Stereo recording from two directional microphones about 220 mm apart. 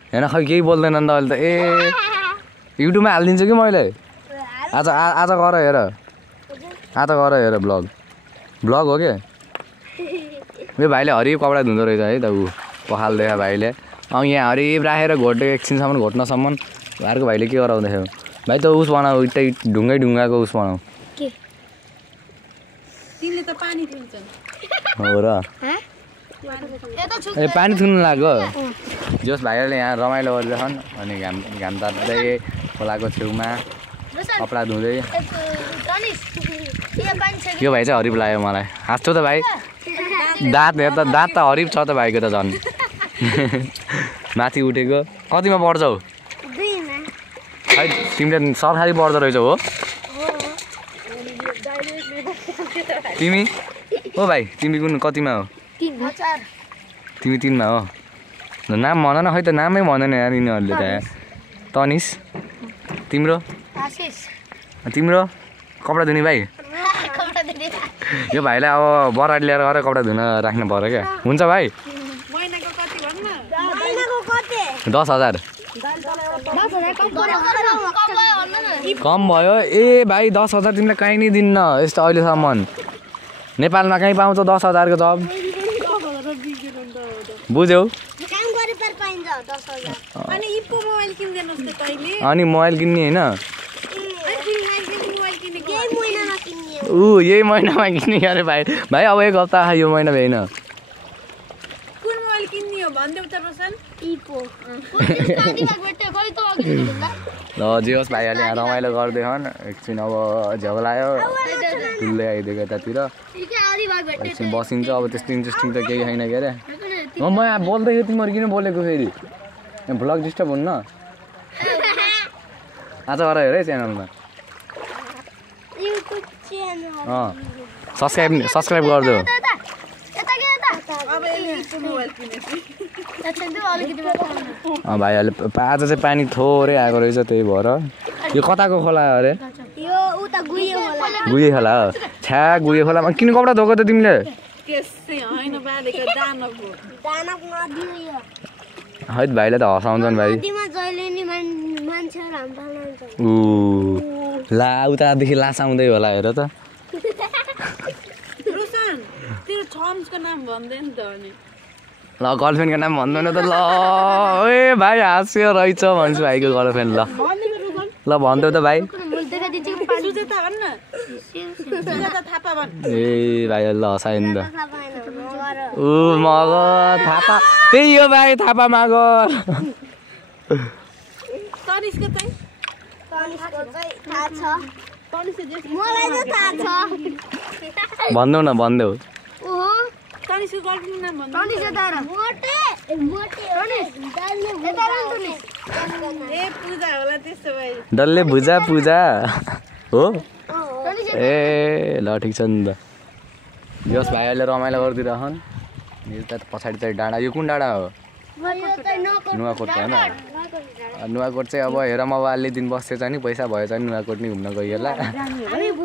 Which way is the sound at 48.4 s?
10° right (ahead or behind).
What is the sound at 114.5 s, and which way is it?
Speech, 20° right (ahead or behind).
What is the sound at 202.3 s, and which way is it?
Speech, 15° left (ahead or behind).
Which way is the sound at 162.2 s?
Centre (ahead or behind).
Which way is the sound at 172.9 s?
5° left (ahead or behind).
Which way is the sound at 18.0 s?
40° right (ahead or behind).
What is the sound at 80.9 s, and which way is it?
Speech, 50° left (ahead or behind).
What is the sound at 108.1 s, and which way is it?
Speech, 15° right (ahead or behind).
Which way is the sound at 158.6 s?
30° right (ahead or behind).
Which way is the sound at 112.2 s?
10° right (ahead or behind).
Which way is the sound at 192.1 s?
15° right (ahead or behind).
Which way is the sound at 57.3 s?
10° left (ahead or behind).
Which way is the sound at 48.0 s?
10° right (ahead or behind).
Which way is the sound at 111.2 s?
45° right (ahead or behind).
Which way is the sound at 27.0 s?
10° right (ahead or behind).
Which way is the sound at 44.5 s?
25° left (ahead or behind).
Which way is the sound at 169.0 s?
10° left (ahead or behind).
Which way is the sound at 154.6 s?
30° left (ahead or behind).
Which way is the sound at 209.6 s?
30° right (ahead or behind).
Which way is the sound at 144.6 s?
30° right (ahead or behind).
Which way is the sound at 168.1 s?
10° right (ahead or behind).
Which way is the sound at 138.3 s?
25° right (ahead or behind).